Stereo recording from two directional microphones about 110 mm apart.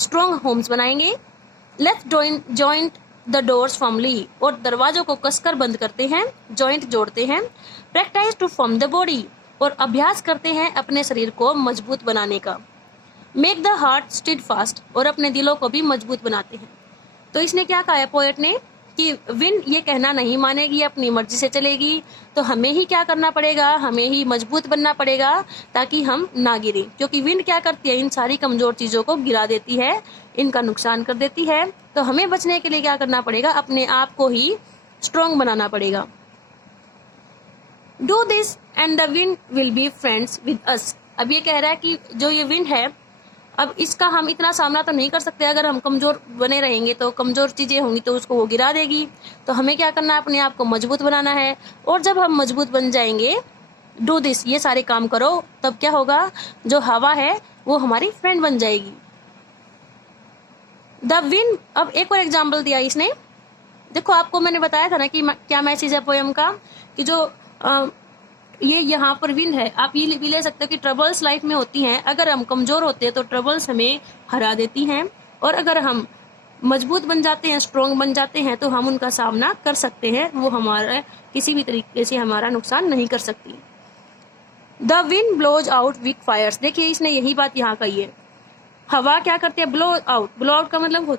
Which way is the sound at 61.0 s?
35° left (ahead or behind).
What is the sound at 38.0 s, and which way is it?
A woman's voice, 30° left (ahead or behind).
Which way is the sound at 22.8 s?
35° left (ahead or behind).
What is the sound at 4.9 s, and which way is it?
A woman's voice, 45° left (ahead or behind).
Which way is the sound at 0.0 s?
30° left (ahead or behind).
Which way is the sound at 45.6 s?
25° left (ahead or behind).